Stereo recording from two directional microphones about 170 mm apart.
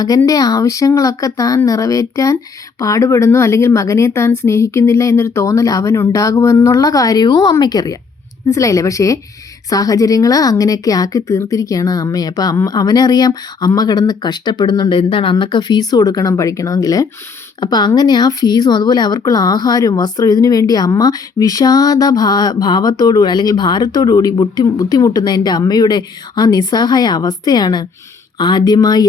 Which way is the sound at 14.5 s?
25° left (ahead or behind).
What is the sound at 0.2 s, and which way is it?
Speech, 20° left (ahead or behind).